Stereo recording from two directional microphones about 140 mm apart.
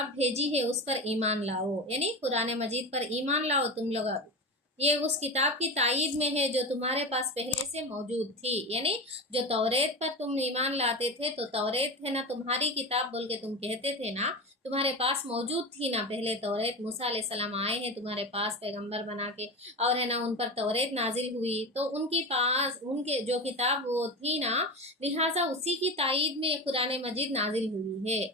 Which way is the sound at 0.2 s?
50° right (ahead or behind).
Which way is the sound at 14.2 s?
50° right (ahead or behind).